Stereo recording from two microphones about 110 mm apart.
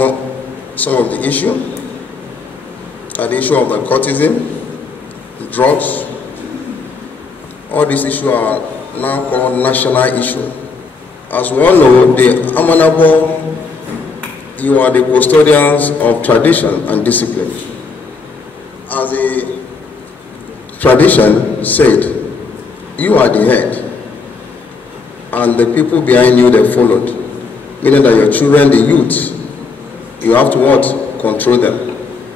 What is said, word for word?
some of the issue, and the issue of narcotism, the drugs. All these issues are now called national issues. As we all know, the Amanabo, you are the custodians of tradition and discipline. As the tradition said, you are the head, and the people behind you, they followed. Meaning that your children, the youth, you have to what? Control them.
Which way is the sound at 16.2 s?
15° left (ahead or behind).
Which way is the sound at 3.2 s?
15° left (ahead or behind).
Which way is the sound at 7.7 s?
15° left (ahead or behind).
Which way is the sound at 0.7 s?
15° left (ahead or behind).